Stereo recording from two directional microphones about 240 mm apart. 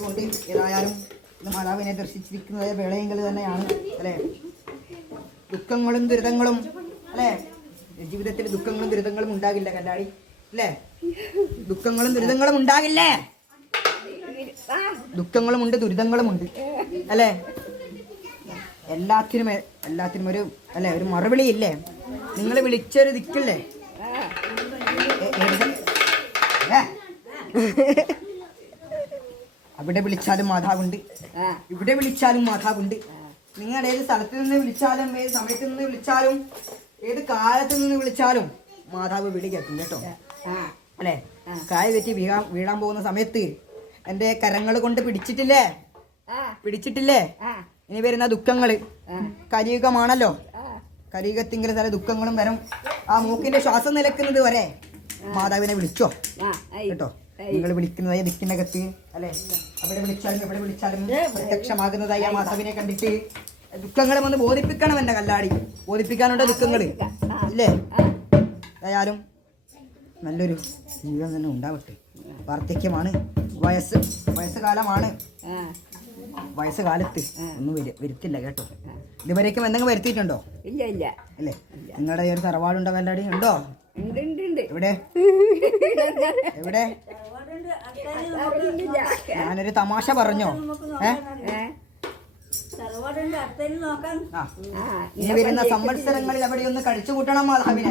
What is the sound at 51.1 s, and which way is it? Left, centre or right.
Speech, centre.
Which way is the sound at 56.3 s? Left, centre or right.
Right.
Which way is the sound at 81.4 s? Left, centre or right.
Centre.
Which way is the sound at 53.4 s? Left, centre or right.
Centre.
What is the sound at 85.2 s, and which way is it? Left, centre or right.
Speech, centre.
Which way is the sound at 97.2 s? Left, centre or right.
Centre.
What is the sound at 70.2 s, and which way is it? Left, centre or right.
Speech, centre.